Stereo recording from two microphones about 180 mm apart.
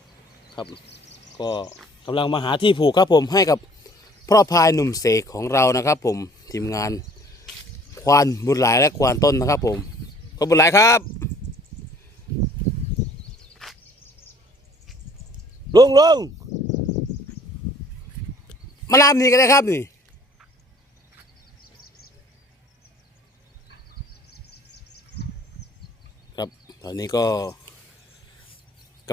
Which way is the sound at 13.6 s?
5° left (ahead or behind).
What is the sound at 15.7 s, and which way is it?
Speech, 20° right (ahead or behind).